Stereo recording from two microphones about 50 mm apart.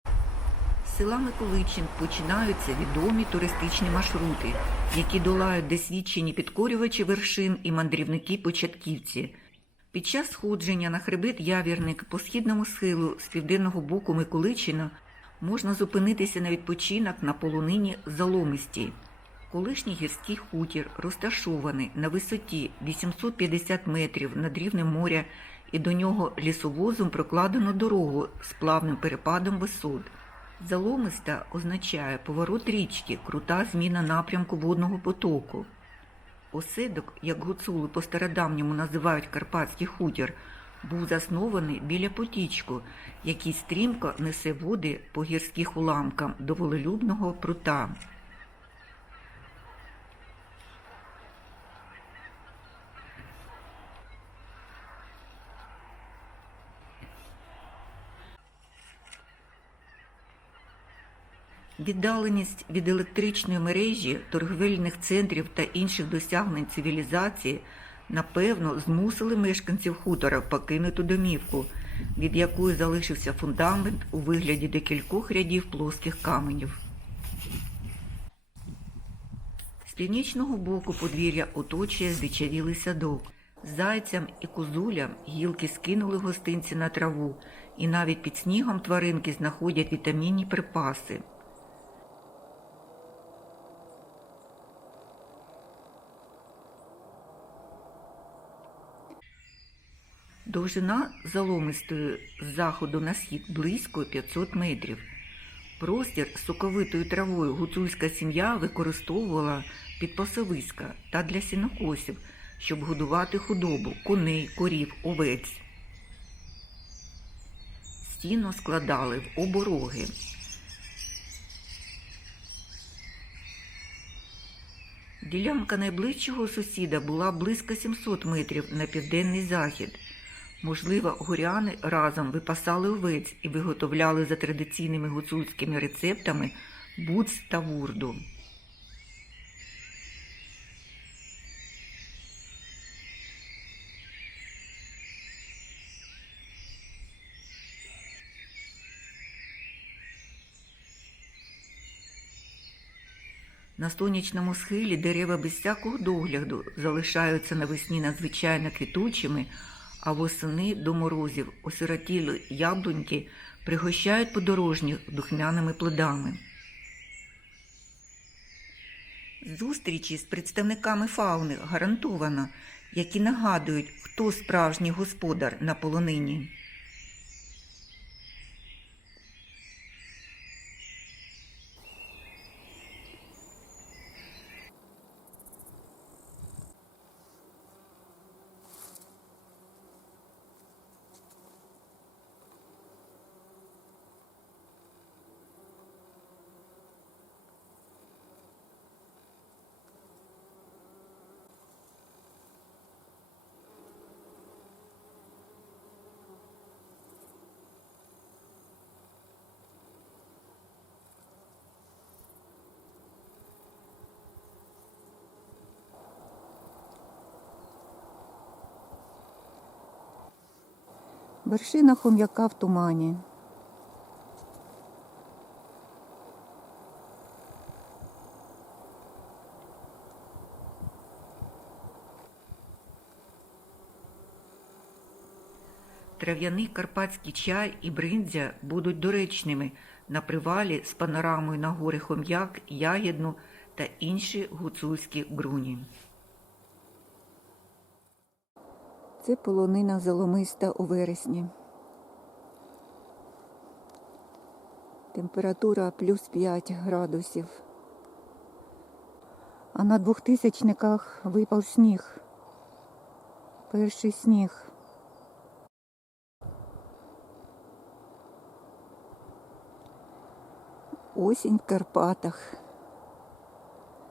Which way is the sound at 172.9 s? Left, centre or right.
Right.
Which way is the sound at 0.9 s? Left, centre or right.
Right.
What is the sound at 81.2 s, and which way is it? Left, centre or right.
Speech, right.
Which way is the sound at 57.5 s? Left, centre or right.
Centre.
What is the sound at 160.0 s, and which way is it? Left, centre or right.
Speech, right.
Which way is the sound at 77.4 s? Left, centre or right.
Left.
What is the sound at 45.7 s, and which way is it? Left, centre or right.
Speech, right.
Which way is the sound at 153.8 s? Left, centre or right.
Right.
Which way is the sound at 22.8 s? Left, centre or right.
Right.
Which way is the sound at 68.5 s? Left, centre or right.
Right.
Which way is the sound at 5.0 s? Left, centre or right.
Right.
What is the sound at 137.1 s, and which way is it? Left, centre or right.
Speech, right.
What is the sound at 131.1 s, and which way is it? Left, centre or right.
Speech, right.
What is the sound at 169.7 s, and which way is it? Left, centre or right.
Speech, right.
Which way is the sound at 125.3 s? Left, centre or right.
Right.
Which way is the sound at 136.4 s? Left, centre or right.
Right.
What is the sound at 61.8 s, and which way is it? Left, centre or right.
Speech, right.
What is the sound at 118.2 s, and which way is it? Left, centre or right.
Speech, right.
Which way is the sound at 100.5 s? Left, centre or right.
Right.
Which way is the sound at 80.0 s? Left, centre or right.
Right.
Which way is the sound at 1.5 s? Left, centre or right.
Right.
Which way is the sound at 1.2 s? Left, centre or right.
Centre.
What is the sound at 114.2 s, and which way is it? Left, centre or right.
Speech, right.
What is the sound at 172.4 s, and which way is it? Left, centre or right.
Speech, centre.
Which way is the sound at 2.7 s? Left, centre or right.
Centre.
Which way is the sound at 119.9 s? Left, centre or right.
Right.